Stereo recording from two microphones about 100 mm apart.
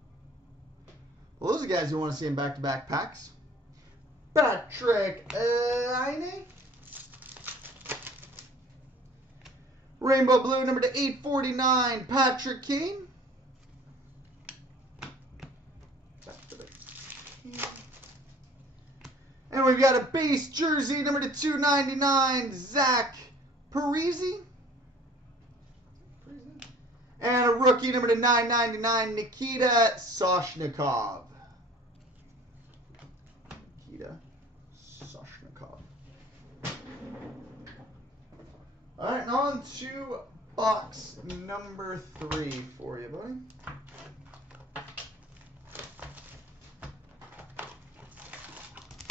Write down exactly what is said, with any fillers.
Well, those are guys you want to see in back-to-back packs. Patrik Laine. Rainbow Blue, number to eight forty-nine, Patrick Kane. And we've got a base jersey, number to two ninety-nine, Zach Parise. And a rookie, number to nine ninety-nine, Nikita Soshnikov. Nikita Soshnikov. All right, and on to box number three for you, buddy.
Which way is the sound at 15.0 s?
5° right (ahead or behind).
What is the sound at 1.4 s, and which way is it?
Speech, 40° right (ahead or behind).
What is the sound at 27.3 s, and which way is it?
Speech, 35° right (ahead or behind).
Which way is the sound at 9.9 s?
35° right (ahead or behind).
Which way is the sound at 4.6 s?
25° right (ahead or behind).